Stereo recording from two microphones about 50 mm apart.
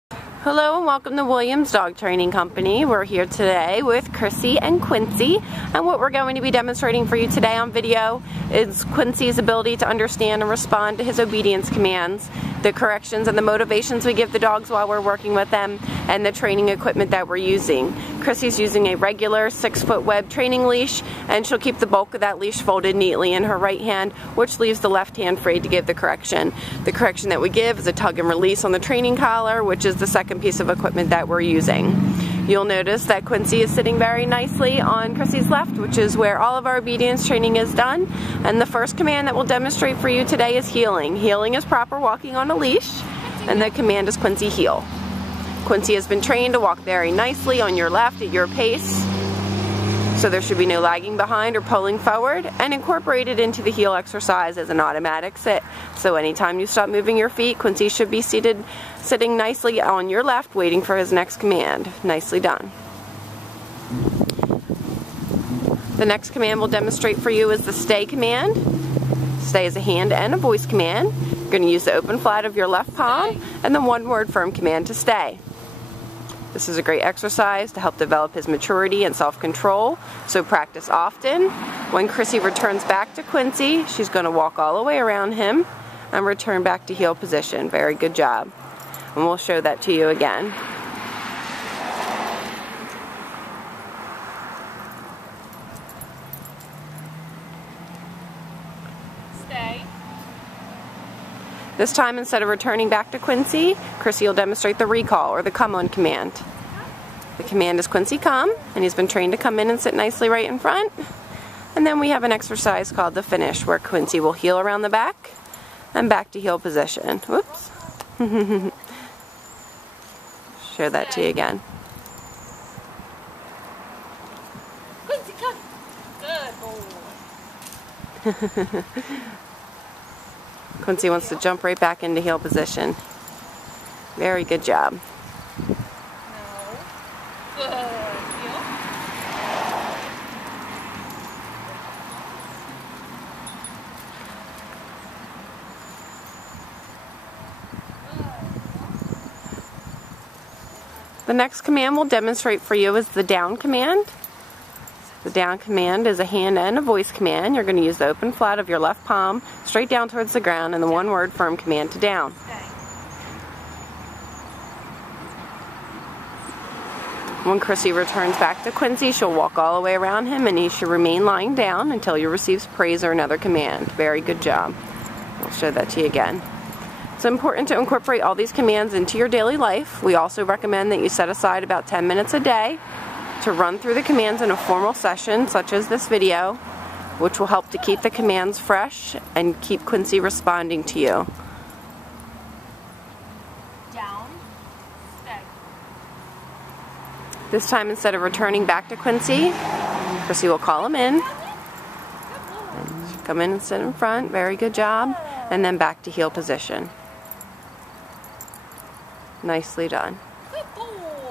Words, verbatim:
Hello and welcome to Williams Dog Training Company. We're here today with Chrissy and Quincy, and what we're going to be demonstrating for you today on video is Quincy's ability to understand and respond to his obedience commands, the corrections and the motivations we give the dogs while we're working with them, and the training equipment that we're using. Chrissy's using a regular six foot web training leash, and she'll keep the bulk of that leash folded neatly in her right hand, which leaves the left hand free to give the correction. The correction that we give is a tug and release on the training collar, which is the second piece of equipment that we're using. You'll notice that Quincy is sitting very nicely on Chrissy's left, which is where all of our obedience training is done. And the first command that we'll demonstrate for you today is heeling. Heeling is proper walking on a leash, and the command is Quincy heel. Quincy has been trained to walk very nicely on your left at your pace, so there should be no lagging behind or pulling forward, and incorporated into the heel exercise as an automatic sit. So anytime you stop moving your feet, Quincy should be seated, sitting nicely on your left, waiting for his next command. Nicely done. The next command we'll demonstrate for you is the stay command. Stay is a hand and a voice command. You're going to use the open flat of your left palm and the one word firm command to stay. This is a great exercise to help develop his maturity and self-control, so practice often. When Chrissy returns back to Quincy, she's going to walk all the way around him and return back to heel position. Very good job. And we'll show that to you again. Stay. This time, instead of returning back to Quincy, Chrissy will demonstrate the recall or the come on command. The command is Quincy come, and he's been trained to come in and sit nicely right in front. And then we have an exercise called the finish, where Quincy will heel around the back and back to heel position. Whoops. Show that to you again. Quincy come. Good boy. Quincy wants to jump right back into heel position. Very good job. No. Good. Heel. The next command we'll demonstrate for you is the down command. The down command is a hand and a voice command. You're going to use the open flat of your left palm straight down towards the ground and the one word firm command to down. When Chrissy returns back to Quincy, she'll walk all the way around him, and he should remain lying down until he receives praise or another command. Very good job. We'll show that to you again. It's important to incorporate all these commands into your daily life. We also recommend that you set aside about ten minutes a day to run through the commands in a formal session such as this video, which will help to keep the commands fresh and keep Quincy responding to you. Down, stay. This time, instead of returning back to Quincy, Chrissy will call him in. Come in and sit in front. Very good job. And then back to heel position. Nicely done.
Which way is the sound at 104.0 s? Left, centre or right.
Left.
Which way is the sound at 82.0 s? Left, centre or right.
Centre.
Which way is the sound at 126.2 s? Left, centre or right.
Centre.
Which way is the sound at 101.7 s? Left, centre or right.
Centre.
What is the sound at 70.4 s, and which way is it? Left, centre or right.
Speech, left.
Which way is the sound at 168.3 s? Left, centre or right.
Left.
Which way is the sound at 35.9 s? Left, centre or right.
Centre.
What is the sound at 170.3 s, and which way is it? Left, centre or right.
Speech, left.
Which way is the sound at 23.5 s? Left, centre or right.
Centre.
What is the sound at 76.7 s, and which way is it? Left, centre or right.
Speech, left.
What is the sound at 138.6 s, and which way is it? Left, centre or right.
Dog, left.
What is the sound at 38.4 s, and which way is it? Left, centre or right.
Speech, centre.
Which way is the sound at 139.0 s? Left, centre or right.
Centre.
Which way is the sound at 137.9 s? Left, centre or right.
Left.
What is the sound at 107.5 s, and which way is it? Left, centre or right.
Speech, centre.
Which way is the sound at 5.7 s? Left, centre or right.
Centre.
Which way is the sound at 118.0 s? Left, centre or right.
Centre.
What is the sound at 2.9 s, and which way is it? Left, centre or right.
Speech, centre.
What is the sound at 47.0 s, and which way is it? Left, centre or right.
A woman's voice, centre.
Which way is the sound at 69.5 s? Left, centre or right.
Centre.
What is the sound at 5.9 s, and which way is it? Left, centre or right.
Speech, centre.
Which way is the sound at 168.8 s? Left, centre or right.
Left.